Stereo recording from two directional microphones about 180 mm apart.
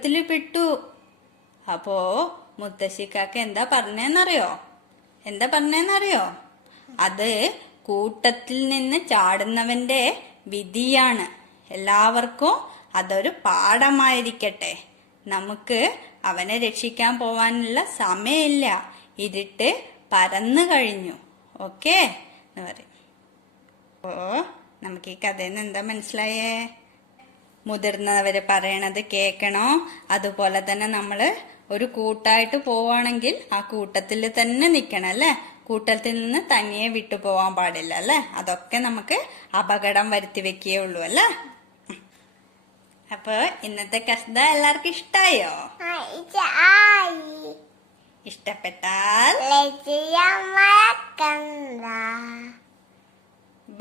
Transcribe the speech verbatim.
വിട്ടു. അപ്പോ മുത്തശ്ശിക്കാക്ക എന്താ പറഞ്ഞെന്നറിയോ എന്താ പറഞ്ഞെന്നറിയോ അത് കൂട്ടത്തിൽ നിന്ന് ചാടുന്നവന്റെ വിധിയാണ്. എല്ലാവർക്കും അതൊരു പാഠമായിരിക്കട്ടെ. നമുക്ക് അവനെ രക്ഷിക്കാൻ പോവാനുള്ള സമയമില്ല, ഇരുട്ട് പരന്നു കഴിഞ്ഞു. ഓക്കേ എന്ന് പറയും. അപ്പോ നമുക്ക് ഈ കഥയിൽ നിന്ന് എന്താ മനസ്സിലായേ? മുതിർന്നവര് പറയണത് കേൾക്കണോ. അതുപോലെ തന്നെ നമ്മള് ഒരു കൂട്ടായിട്ട് പോവാണെങ്കിൽ ആ കൂട്ടത്തിൽ തന്നെ നിക്കണം അല്ലെ. കൂട്ടത്തിൽ നിന്ന് തനിയെ വിട്ടു പോവാൻ പാടില്ല അല്ലെ. അതൊക്കെ നമുക്ക് അപകടം വരുത്തി വെക്കുകയുള്ളൂ അല്ലെ. അപ്പൊ ഇന്നത്തെ കഥ എല്ലാവർക്കും ഇഷ്ടായോ? ഇഷ്ടപ്പെട്ടാൽ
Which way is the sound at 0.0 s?
40° left (ahead or behind).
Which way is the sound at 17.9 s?
40° left (ahead or behind).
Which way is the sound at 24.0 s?
45° left (ahead or behind).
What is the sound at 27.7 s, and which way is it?
A woman's voice, 40° left (ahead or behind).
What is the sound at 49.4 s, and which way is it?
Child singing, 5° right (ahead or behind).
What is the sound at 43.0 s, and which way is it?
A woman's voice, 40° left (ahead or behind).